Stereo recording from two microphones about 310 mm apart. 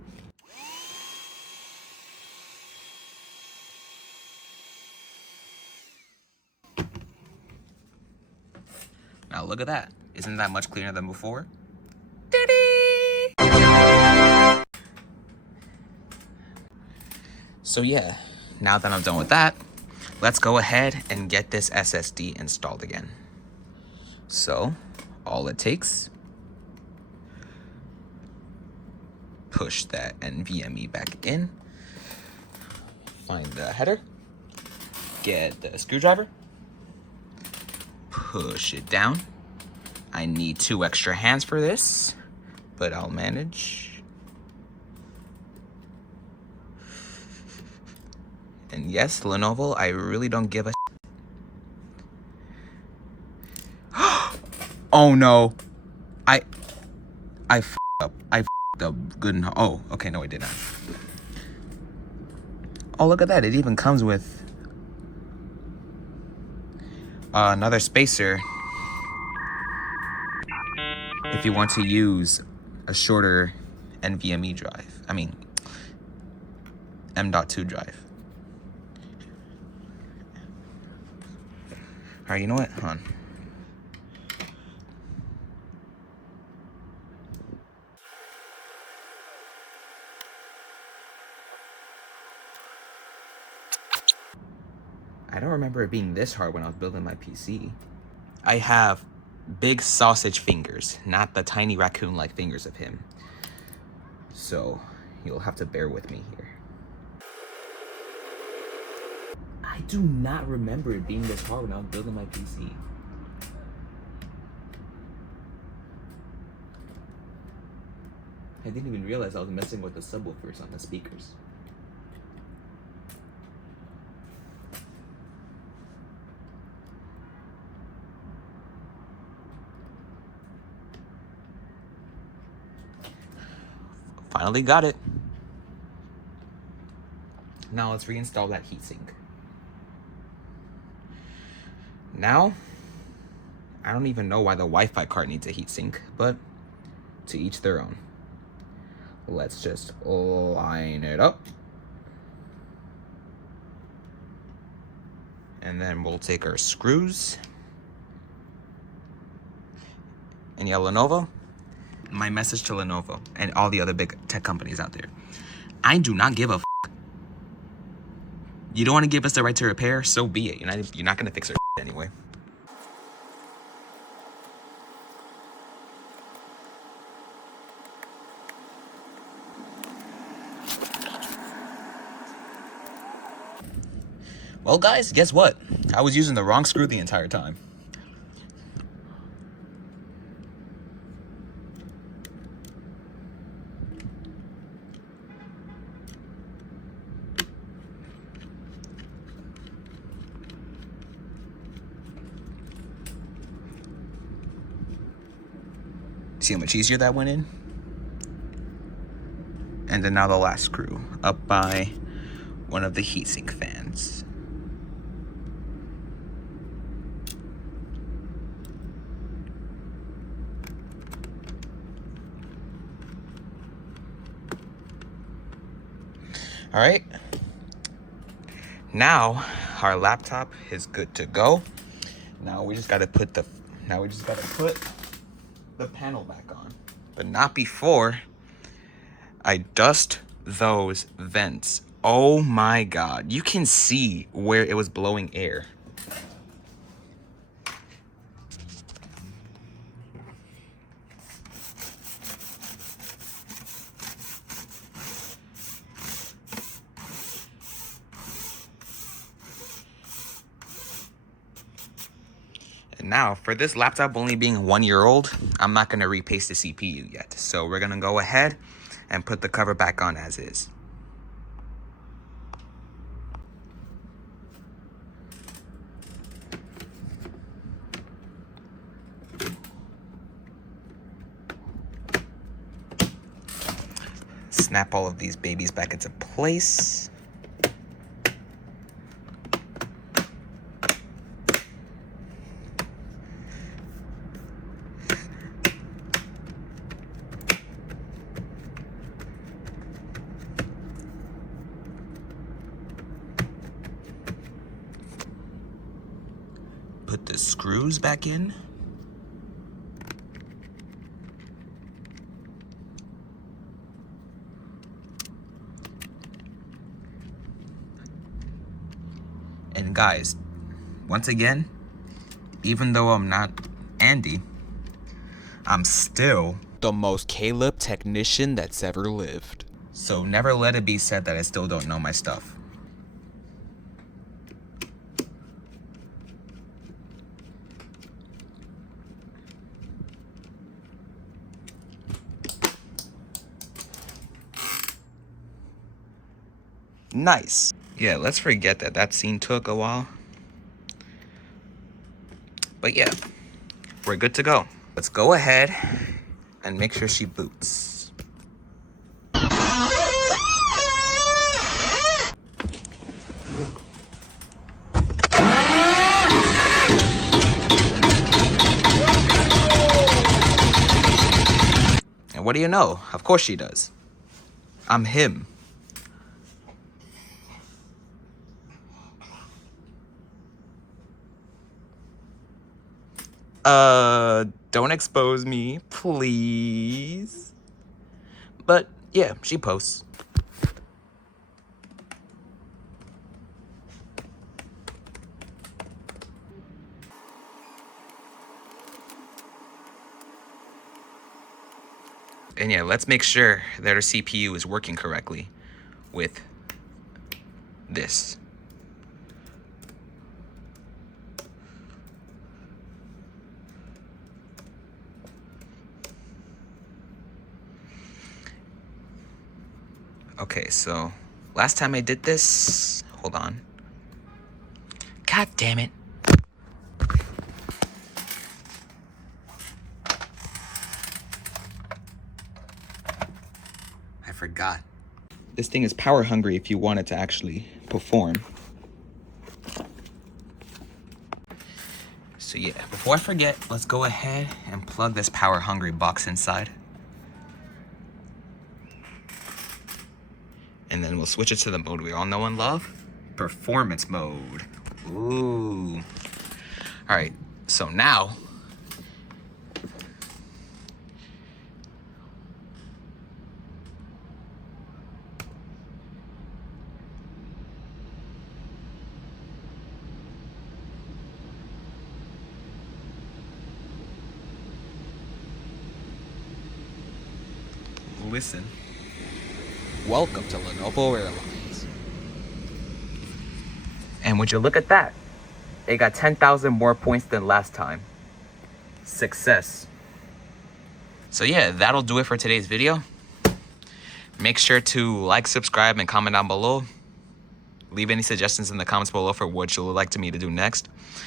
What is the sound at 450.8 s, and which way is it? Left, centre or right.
Speech, left.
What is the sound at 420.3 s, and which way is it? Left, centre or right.
Speech, centre.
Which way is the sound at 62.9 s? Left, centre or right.
Centre.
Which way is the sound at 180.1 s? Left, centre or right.
Centre.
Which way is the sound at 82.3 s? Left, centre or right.
Centre.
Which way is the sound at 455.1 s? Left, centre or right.
Centre.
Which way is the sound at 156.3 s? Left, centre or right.
Right.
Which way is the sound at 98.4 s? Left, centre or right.
Right.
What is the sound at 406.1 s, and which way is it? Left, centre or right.
Speech, centre.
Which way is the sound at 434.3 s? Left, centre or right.
Centre.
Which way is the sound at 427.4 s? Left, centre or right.
Right.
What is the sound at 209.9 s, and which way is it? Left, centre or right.
Speech, centre.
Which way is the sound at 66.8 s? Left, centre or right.
Centre.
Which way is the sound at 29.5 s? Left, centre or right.
Centre.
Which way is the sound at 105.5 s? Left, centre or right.
Right.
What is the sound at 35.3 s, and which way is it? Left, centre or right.
Speech, right.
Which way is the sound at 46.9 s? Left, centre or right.
Centre.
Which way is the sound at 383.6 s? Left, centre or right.
Centre.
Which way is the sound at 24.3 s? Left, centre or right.
Centre.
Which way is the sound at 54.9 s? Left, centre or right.
Centre.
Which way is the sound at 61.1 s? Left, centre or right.
Centre.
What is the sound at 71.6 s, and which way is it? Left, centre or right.
Speech, centre.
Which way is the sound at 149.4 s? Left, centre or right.
Right.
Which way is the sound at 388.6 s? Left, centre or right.
Centre.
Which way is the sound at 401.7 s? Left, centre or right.
Centre.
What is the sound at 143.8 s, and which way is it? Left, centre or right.
Speech, right.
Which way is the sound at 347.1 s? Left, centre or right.
Centre.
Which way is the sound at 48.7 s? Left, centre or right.
Centre.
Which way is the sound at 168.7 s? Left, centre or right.
Centre.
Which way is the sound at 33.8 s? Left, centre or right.
Centre.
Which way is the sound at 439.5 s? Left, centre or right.
Centre.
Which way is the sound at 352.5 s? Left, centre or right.
Centre.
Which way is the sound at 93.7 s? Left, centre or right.
Centre.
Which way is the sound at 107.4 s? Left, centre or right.
Centre.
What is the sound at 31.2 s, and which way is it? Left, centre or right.
Speech, centre.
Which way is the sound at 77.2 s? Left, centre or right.
Centre.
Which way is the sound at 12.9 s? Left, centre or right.
Centre.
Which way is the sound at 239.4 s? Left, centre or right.
Centre.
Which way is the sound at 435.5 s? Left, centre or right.
Centre.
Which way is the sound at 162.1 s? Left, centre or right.
Centre.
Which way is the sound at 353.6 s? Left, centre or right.
Centre.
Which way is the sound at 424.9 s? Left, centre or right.
Centre.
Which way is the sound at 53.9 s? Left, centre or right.
Centre.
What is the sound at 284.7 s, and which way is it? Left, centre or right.
Speech, centre.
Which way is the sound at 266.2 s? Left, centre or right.
Centre.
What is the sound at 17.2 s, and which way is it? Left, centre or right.
Speech, centre.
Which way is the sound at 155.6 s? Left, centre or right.
Right.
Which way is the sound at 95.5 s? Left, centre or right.
Right.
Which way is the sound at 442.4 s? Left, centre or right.
Centre.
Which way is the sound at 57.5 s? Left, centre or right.
Centre.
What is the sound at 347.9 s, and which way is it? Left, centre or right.
Speech, centre.